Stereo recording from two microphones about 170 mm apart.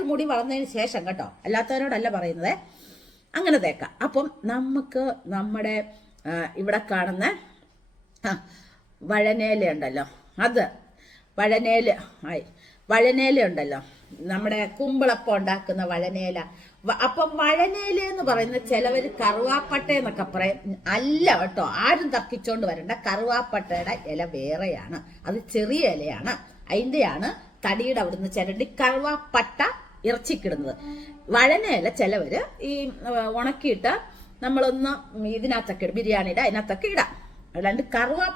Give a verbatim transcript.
മുടി വളർന്നതിന് ശേഷം കേട്ടോ, അല്ലാത്തവരോടല്ല പറയുന്നത്. അങ്ങനെ തേക്കാം. അപ്പം നമുക്ക് നമ്മുടെ ഇവിടെ കാണുന്ന വഴനേല ഉണ്ടല്ലോ, അത് വഴനേല ആയി വഴനേല ഉണ്ടല്ലോ, നമ്മുടെ കുമ്പിളപ്പം ഉണ്ടാക്കുന്ന വഴനേല. അപ്പം വഴനേല എന്ന് പറയുന്നത് ചിലവർ കറുവാപ്പട്ട എന്നൊക്കെ പറയും. അല്ല കേട്ടോ, ആരും തർക്കിച്ചോണ്ട് വരണ്ട. കറുവാപ്പട്ടയുടെ ഇല വേറെയാണ്, അത് ചെറിയ ഇലയാണ്. അതിൻ്റെയാണ് തടിയുടെ അവിടുന്ന് ചിരണ്ടി കറുവാപ്പട്ട ഇറച്ചിക്കിടുന്നത്. വഴനേല ചിലവര് ഈ ഉണക്കിയിട്ട് നമ്മളൊന്ന് ഇതിനകത്തൊക്കെ ഇടും, ബിരിയാണിയുടെ അതിനകത്തൊക്കെ ഇടാം. അല്ലാണ്ട് കറുവാ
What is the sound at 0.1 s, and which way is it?
Speech, centre (ahead or behind).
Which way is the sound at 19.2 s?
10° left (ahead or behind).